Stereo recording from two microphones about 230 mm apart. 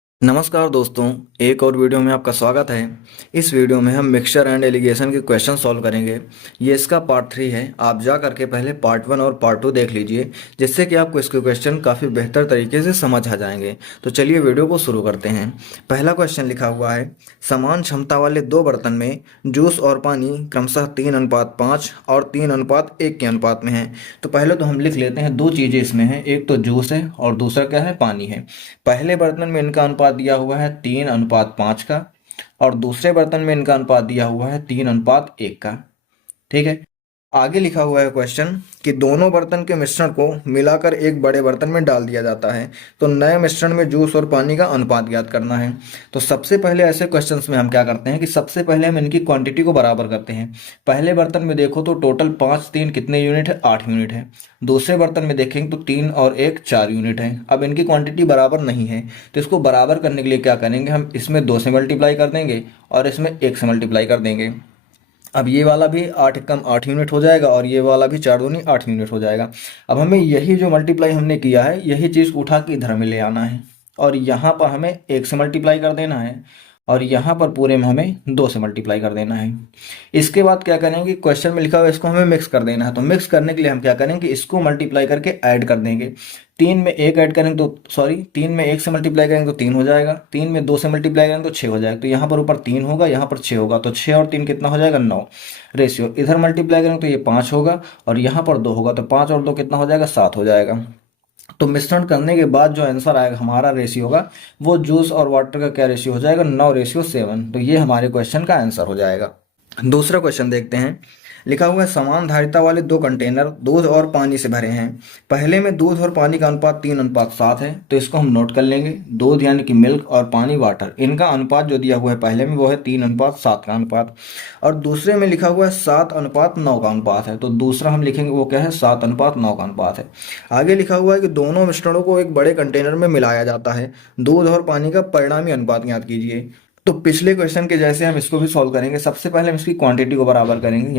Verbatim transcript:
नमस्कार दोस्तों, एक और वीडियो में आपका स्वागत है। इस वीडियो में हम मिक्सचर एंड एलिगेशन के क्वेश्चन सॉल्व करेंगे। ये इसका पार्ट थ्री है। आप जा करके पहले पार्ट वन और पार्ट टू देख लीजिए, जिससे कि आपको इसके क्वेश्चन काफ़ी बेहतर तरीके से समझ आ जाएंगे। तो चलिए वीडियो को शुरू करते हैं। पहला क्वेश्चन लिखा हुआ है, समान क्षमता वाले दो बर्तन में जूस और पानी क्रमशः तीन अनुपात पाँच और तीन अनुपात एक के अनुपात में है। तो पहले तो हम लिख लेते हैं, दो चीज़ें इसमें हैं, एक तो जूस है और दूसरा क्या है, पानी है। पहले बर्तन में इनका अनुपात दिया हुआ है तीन अनुपात पाँच का और दूसरे बर्तन में इनका अनुपात दिया हुआ है तीन अनुपात एक का। ठीक है, आगे लिखा हुआ है क्वेश्चन कि दोनों बर्तन के मिश्रण को मिलाकर एक बड़े बर्तन में डाल दिया जाता है, तो नए मिश्रण में जूस और पानी का अनुपात ज्ञात करना है। तो सबसे पहले ऐसे क्वेश्चंस में हम क्या करते हैं कि सबसे पहले हम इनकी क्वांटिटी को बराबर करते हैं। पहले बर्तन में देखो तो टोटल पाँच तीन कितने यूनिट है, आठ यूनिट है। दूसरे बर्तन में देखेंगे तो तीन और एक चार यूनिट है। अब इनकी क्वांटिटी बराबर नहीं है, तो इसको बराबर करने के लिए क्या करेंगे, हम इसमें दो से मल्टीप्लाई कर देंगे और इसमें एक से मल्टीप्लाई कर देंगे। अब ये वाला भी आठ कम आठ यूनिट हो जाएगा और ये वाला भी चार दूनी आठ यूनिट हो जाएगा। अब हमें यही जो मल्टीप्लाई हमने किया है, यही चीज़ उठा के इधर में ले आना है और यहाँ पर हमें एक से मल्टीप्लाई कर देना है और यहाँ पर पूरे में हमें दो से मल्टीप्लाई कर देना है। इसके बाद क्या करेंगे, क्वेश्चन में लिखा हुआ है इसको हमें मिक्स कर देना है। तो मिक्स करने के लिए हम क्या करेंगे, इसको मल्टीप्लाई करके ऐड कर देंगे। तीन में एक ऐड करेंगे तो सॉरी तीन में एक से मल्टीप्लाई करेंगे तो तीन हो जाएगा, तीन में दो से मल्टीप्लाई करेंगे तो छः हो जाएगा। तो यहाँ पर ऊपर तीन होगा, यहाँ पर छः होगा, तो छः और तीन कितना हो जाएगा, नौ। रेशियो इधर मल्टीप्लाई करेंगे तो ये पाँच होगा और यहाँ पर दो होगा, तो पाँच और दो कितना हो जाएगा, सात हो जाएगा। तो मिश्रण करने के बाद जो आंसर आएगा हमारा रेशियो होगा, वो जूस और वाटर का क्या रेशियो हो जाएगा, नौ रेशियो सेवन। तो ये हमारे क्वेश्चन का आंसर हो जाएगा। दूसरा क्वेश्चन देखते हैं। लिखा हुआ है, समान धारिता वाले दो कंटेनर दूध और पानी से भरे हैं। पहले में दूध और पानी का अनुपात तीन अनुपात सात है, तो इसको हम नोट कर लेंगे। दूध यानी कि मिल्क और पानी वाटर, इनका अनुपात जो दिया हुआ है पहले में वो है तीन अनुपात सात का अनुपात, और दूसरे में लिखा हुआ है सात अनुपात नौ का अनुपात है। तो दूसरा हम लिखेंगे वो क्या है, सात अनुपात नौ का अनुपात है। आगे लिखा हुआ है कि दोनों मिश्रणों को एक बड़े कंटेनर में मिलाया जाता है। दूध और पानी का परिणामी अनुपात ज्ञात कीजिए। तो पिछले क्वेश्चन के जैसे हम इसको भी सॉल्व करेंगे। सबसे पहले हम इसकी क्वांटिटी को बराबर करेंगे।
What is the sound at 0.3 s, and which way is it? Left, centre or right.
Speech, left.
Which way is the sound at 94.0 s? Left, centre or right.
Left.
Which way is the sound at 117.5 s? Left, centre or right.
Left.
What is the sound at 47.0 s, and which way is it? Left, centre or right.
Speech, left.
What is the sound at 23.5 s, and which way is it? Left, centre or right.
Speech, left.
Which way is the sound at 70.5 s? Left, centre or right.
Left.